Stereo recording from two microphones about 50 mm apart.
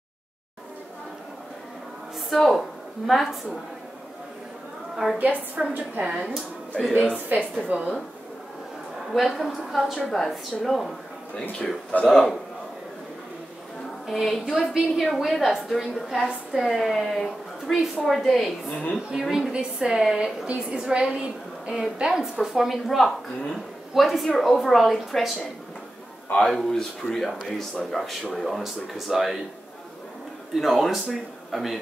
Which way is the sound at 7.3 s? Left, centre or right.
Right.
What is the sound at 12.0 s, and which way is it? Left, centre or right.
A woman's voice, centre.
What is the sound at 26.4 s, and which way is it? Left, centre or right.
Speech, centre.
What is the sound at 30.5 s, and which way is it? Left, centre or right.
Speech, centre.